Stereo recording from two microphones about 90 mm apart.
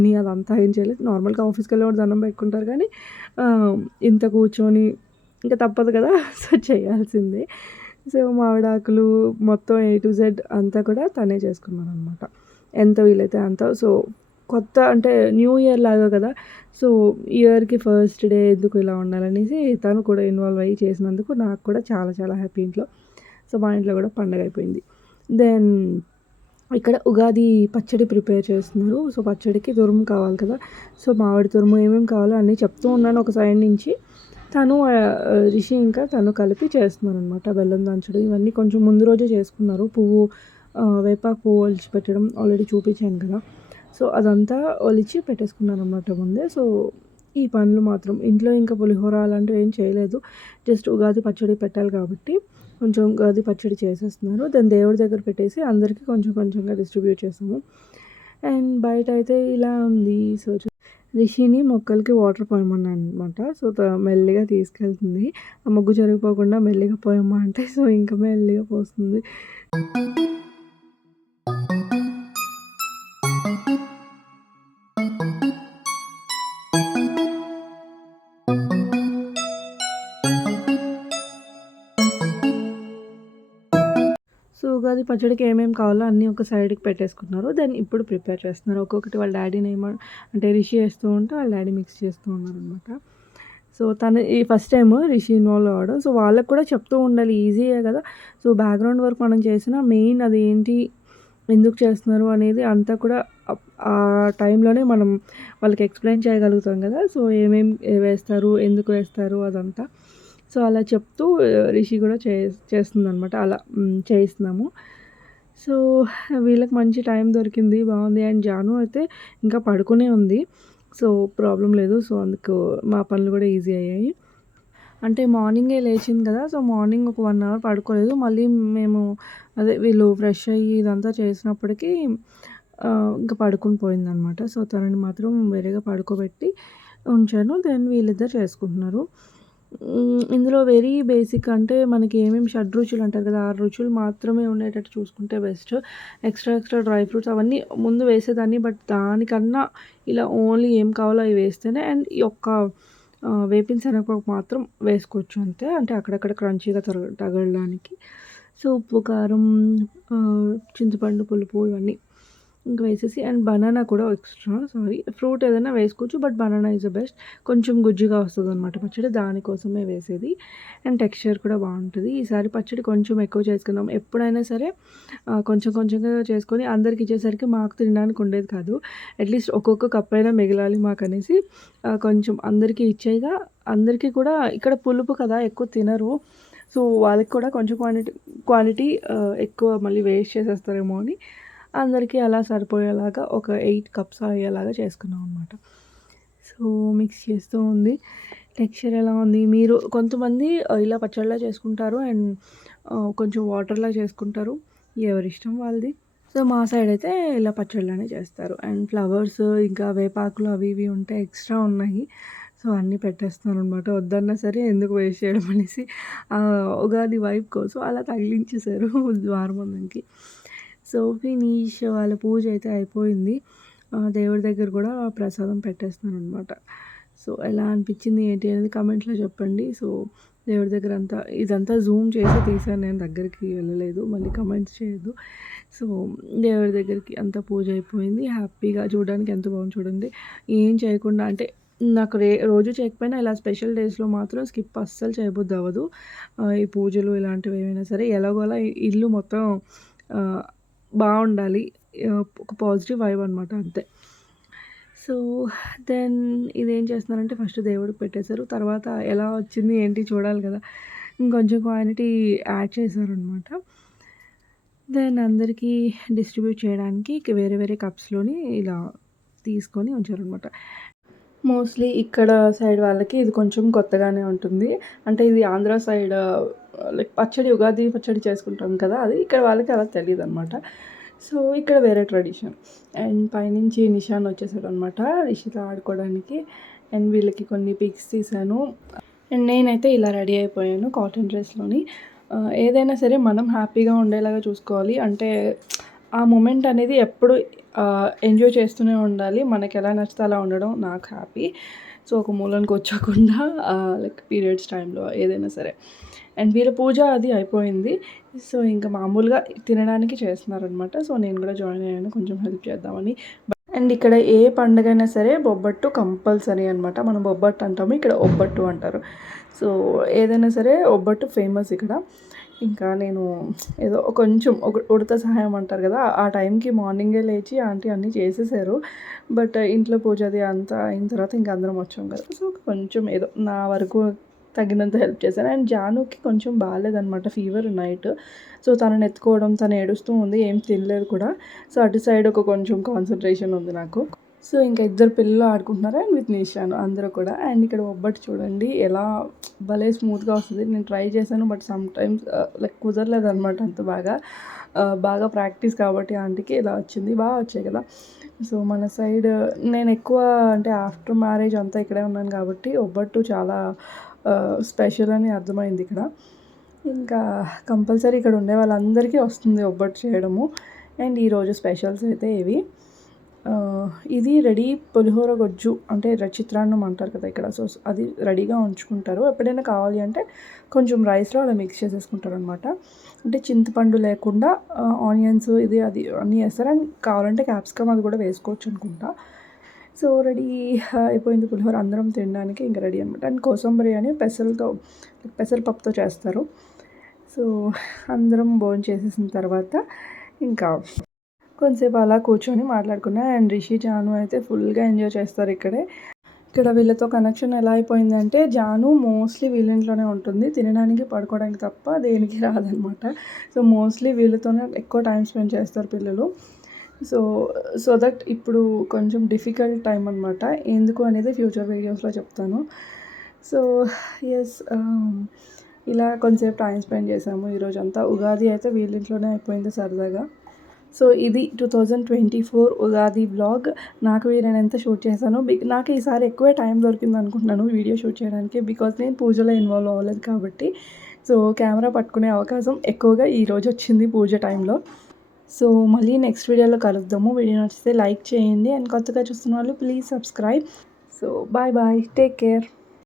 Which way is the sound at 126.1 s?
30° left (ahead or behind).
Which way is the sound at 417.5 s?
45° left (ahead or behind).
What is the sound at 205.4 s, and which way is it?
Speech, 10° left (ahead or behind).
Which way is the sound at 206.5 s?
25° left (ahead or behind).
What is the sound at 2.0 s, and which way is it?
Speech, 20° left (ahead or behind).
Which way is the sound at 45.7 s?
20° left (ahead or behind).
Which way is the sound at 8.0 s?
35° left (ahead or behind).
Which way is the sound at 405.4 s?
15° left (ahead or behind).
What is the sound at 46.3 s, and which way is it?
Speech, 35° left (ahead or behind).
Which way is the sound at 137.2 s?
20° left (ahead or behind).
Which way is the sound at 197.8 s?
40° left (ahead or behind).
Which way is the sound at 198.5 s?
25° left (ahead or behind).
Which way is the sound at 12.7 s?
30° left (ahead or behind).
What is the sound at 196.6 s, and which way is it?
Speech, 20° left (ahead or behind).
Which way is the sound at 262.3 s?
25° left (ahead or behind).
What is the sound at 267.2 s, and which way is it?
Speech, 20° left (ahead or behind).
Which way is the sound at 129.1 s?
30° left (ahead or behind).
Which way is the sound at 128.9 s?
15° left (ahead or behind).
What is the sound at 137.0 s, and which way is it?
Speech, 10° left (ahead or behind).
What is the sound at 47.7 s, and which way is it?
Speech, 35° left (ahead or behind).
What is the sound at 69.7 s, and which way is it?
Music, centre (ahead or behind).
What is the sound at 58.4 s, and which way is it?
Speech, 25° left (ahead or behind).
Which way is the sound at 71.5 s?
Centre (ahead or behind).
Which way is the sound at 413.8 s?
35° left (ahead or behind).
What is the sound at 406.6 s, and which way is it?
Speech, 40° left (ahead or behind).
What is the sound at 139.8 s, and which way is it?
Speech, 5° left (ahead or behind).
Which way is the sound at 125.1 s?
10° right (ahead or behind).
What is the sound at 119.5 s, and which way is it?
Speech, 15° left (ahead or behind).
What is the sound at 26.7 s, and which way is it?
Speech, 30° left (ahead or behind).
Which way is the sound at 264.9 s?
15° left (ahead or behind).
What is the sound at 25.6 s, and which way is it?
Speech, 15° left (ahead or behind).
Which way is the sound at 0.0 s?
25° left (ahead or behind).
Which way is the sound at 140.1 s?
20° left (ahead or behind).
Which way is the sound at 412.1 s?
35° left (ahead or behind).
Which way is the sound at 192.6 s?
30° left (ahead or behind).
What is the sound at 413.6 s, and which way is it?
Speech, 20° left (ahead or behind).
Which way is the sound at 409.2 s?
35° left (ahead or behind).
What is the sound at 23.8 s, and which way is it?
Speech, 25° left (ahead or behind).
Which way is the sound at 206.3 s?
40° left (ahead or behind).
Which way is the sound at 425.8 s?
30° left (ahead or behind).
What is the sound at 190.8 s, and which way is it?
Speech, 10° left (ahead or behind).